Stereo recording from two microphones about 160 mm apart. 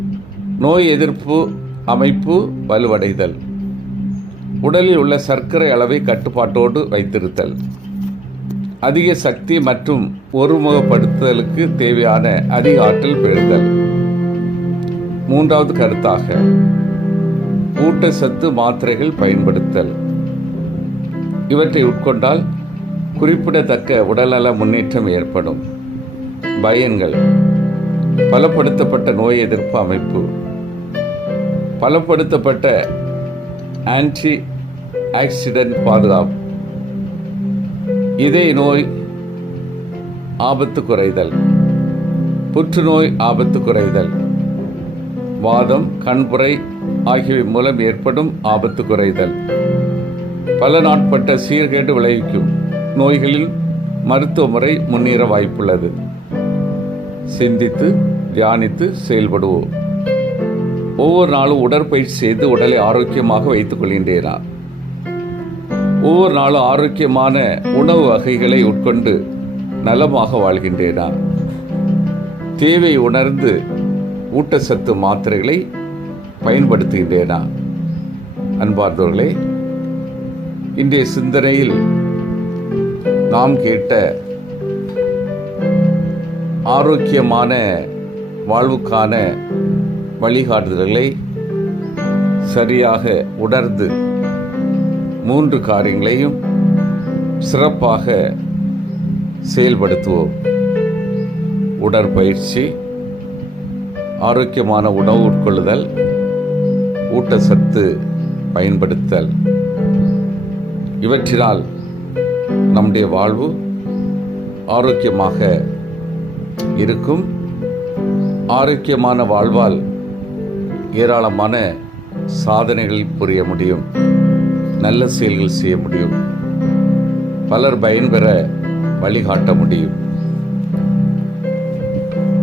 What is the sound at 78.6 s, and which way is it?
Speech, 30° right (ahead or behind).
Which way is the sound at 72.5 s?
30° right (ahead or behind).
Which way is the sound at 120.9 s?
25° right (ahead or behind).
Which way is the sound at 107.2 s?
20° right (ahead or behind).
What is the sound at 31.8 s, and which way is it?
Speech, 30° right (ahead or behind).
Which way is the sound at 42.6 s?
30° right (ahead or behind).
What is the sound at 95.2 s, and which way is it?
Speech, 30° right (ahead or behind).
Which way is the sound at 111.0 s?
35° right (ahead or behind).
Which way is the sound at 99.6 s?
30° right (ahead or behind).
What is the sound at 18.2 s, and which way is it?
Speech, 30° right (ahead or behind).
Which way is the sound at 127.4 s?
30° right (ahead or behind).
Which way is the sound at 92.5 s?
35° right (ahead or behind).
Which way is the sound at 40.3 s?
30° right (ahead or behind).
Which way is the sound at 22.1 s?
30° right (ahead or behind).